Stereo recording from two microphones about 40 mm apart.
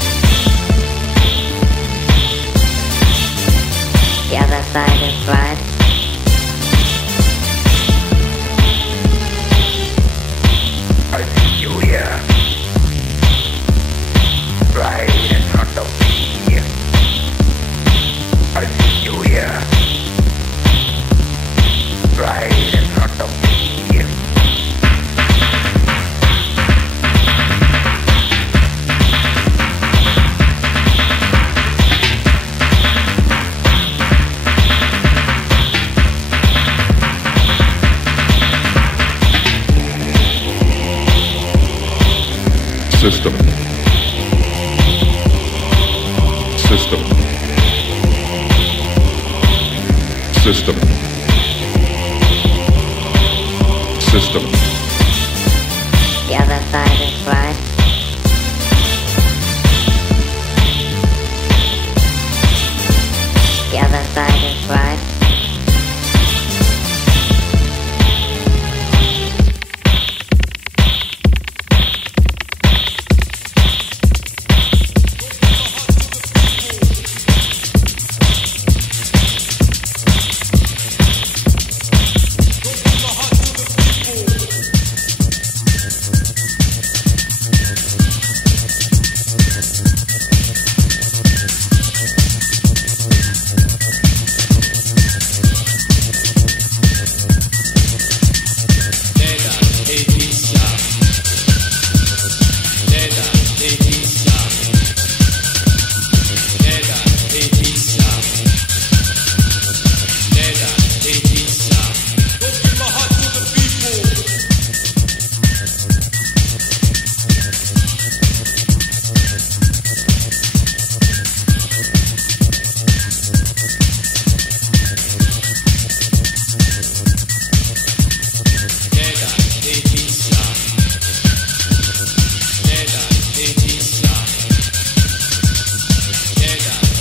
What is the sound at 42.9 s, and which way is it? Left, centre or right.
Music, left.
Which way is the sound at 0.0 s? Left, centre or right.
Centre.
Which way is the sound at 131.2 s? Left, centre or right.
Left.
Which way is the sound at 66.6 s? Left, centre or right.
Centre.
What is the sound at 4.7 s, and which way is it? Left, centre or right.
Music, left.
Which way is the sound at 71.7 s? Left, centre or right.
Left.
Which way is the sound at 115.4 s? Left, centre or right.
Left.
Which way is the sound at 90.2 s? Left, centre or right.
Left.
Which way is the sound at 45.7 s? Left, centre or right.
Left.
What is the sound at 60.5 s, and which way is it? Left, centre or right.
Music, centre.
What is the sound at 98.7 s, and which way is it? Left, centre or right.
Music, left.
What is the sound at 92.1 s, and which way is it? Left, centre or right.
Music, left.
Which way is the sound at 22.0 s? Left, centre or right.
Centre.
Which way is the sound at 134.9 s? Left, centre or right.
Left.